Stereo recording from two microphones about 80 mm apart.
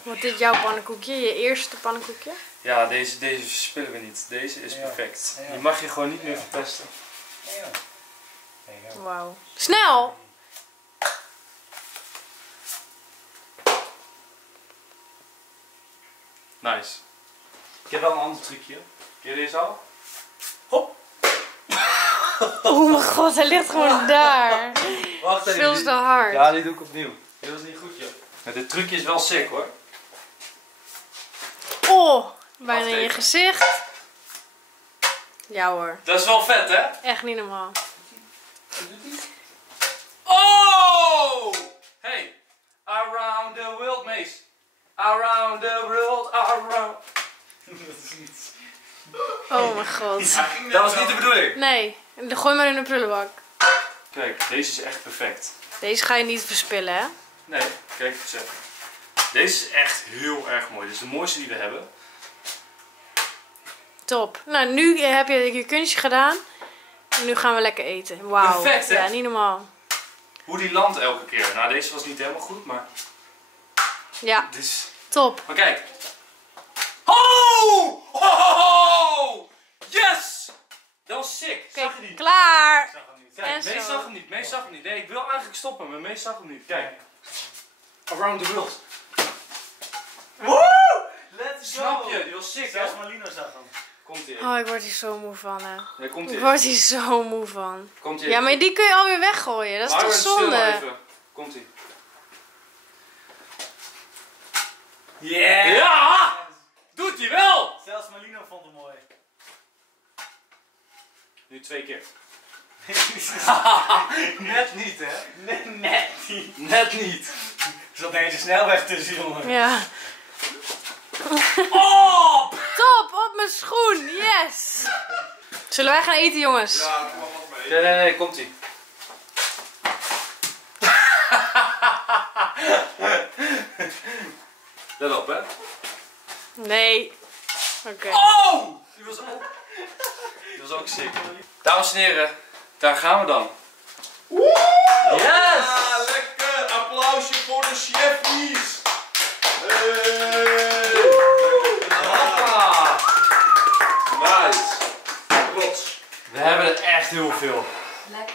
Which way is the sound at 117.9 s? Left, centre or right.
Centre.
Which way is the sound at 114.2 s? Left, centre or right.
Centre.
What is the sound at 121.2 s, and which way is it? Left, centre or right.
Speech, centre.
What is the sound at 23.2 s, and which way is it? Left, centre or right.
Speech, centre.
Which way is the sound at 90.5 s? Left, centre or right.
Centre.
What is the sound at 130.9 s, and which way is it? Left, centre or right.
Chuckle, centre.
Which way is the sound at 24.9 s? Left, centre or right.
Centre.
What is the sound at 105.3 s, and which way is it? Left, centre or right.
Speech, centre.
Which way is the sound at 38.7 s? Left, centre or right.
Centre.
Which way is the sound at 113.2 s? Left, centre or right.
Centre.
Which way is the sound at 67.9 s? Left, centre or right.
Centre.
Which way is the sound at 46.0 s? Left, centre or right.
Centre.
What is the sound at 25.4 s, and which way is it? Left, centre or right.
Speech, centre.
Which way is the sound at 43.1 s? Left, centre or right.
Centre.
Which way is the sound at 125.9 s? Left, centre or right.
Centre.